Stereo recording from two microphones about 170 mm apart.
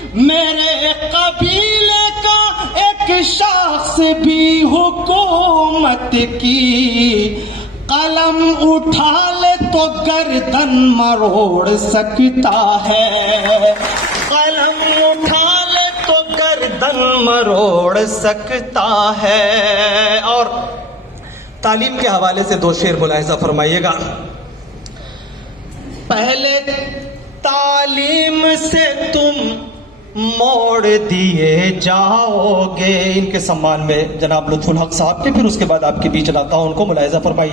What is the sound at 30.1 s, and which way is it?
Mantra, 50° right (ahead or behind).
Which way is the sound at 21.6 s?
20° right (ahead or behind).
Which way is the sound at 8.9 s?
35° right (ahead or behind).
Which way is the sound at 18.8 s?
Centre (ahead or behind).